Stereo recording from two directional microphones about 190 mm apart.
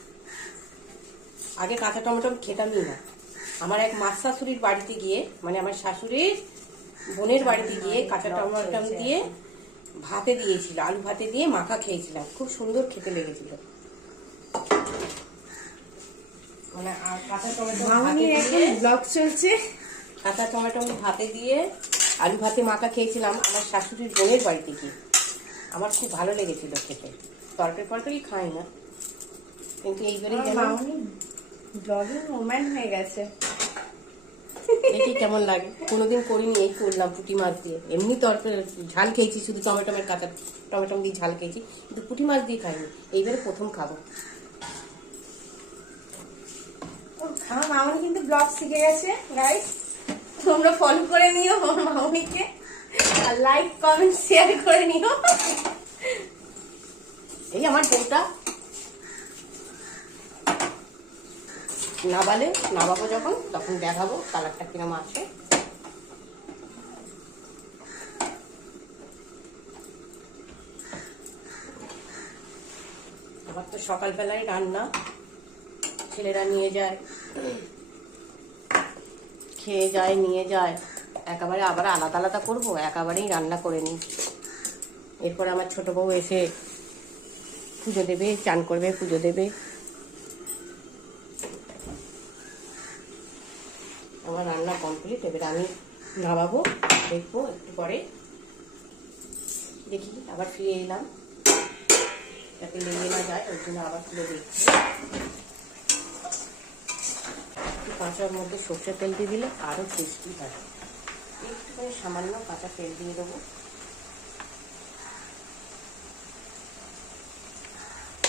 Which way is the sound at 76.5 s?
20° left (ahead or behind).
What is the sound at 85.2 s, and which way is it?
Speech, 15° left (ahead or behind).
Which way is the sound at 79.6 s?
Centre (ahead or behind).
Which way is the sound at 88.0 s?
Centre (ahead or behind).